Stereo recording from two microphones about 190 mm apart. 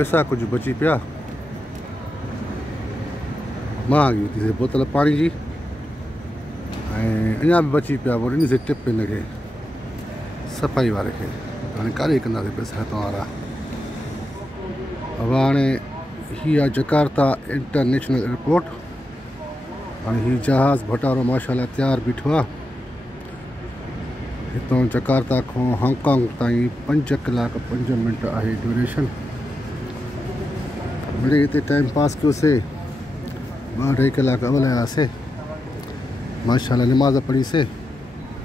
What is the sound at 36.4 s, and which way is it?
A man's voice, 20° left (ahead or behind).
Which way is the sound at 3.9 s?
5° left (ahead or behind).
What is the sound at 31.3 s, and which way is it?
Speech, 10° left (ahead or behind).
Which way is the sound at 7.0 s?
10° left (ahead or behind).